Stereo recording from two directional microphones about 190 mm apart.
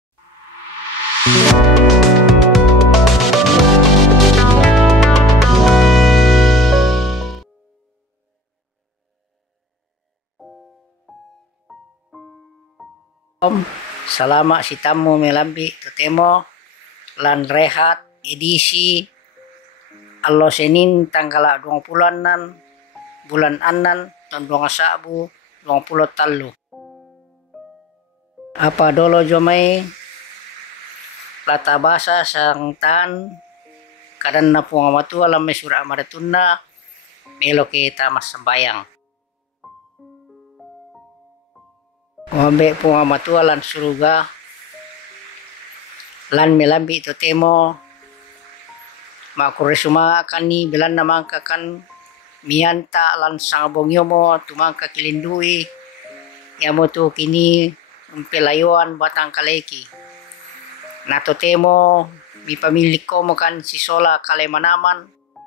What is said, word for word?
Salama si tamu melambi tutemo lan rehat edisi allo Senin tanggal dua puluh enam bulan anan tahun dua sabu dua puluh talu. Apa dolo jomai lata basa sang tan kadan na pungamatu alam mesura amaratuna melo kita mas sembayang. Wambe pungamatu lan suruga lan melambi itu temo makuresuma kani belan namangka kan mianta lan sangabongyomo tumangka kilindui yamo tu kini umpelayuan batang kaleki nato temo mi pamilik ko mo kan si sola kalemanaman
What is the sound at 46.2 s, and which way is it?
Speech, 35° left (ahead or behind).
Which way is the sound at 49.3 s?
40° left (ahead or behind).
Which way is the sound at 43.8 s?
35° left (ahead or behind).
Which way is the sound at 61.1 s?
40° left (ahead or behind).